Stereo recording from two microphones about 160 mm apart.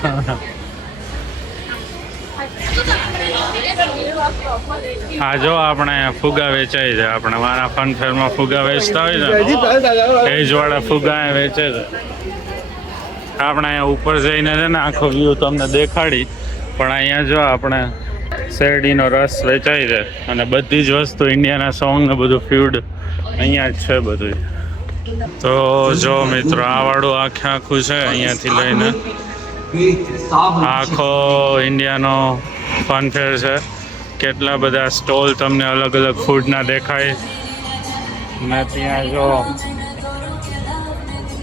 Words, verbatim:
આ જો આપણે ફુગા વેચાય છે, આપણે મારા ફનફેર માં ફુગા વેચતા હોય ને એજ વાળા ફુગા વેચે છે. આપણે અહીંયા ઉપર જઈને છે ને આખો વ્યૂ તમને દેખાડી, પણ અહીંયા જો આપણે શેરડીનો રસ વેચાય છે અને બધી જ વસ્તુ ઇન્ડિયાના સોંગ ને બધું ફ્યુડ અહીંયા જ છે બધું. તો જો મિત્રો આ વાળું આખે આખું છે, અહીંયાથી લઈને આખો ઇન્ડિયાનો ફનફેર છે. કેટલા બધા સ્ટોલ તમને અલગ અલગ ફૂડના દેખાય ને ત્યાં જો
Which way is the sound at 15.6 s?
15° left (ahead or behind).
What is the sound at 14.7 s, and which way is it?
Speech, 25° left (ahead or behind).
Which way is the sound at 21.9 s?
35° left (ahead or behind).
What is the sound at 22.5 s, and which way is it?
Speech, 15° left (ahead or behind).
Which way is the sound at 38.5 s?
Centre (ahead or behind).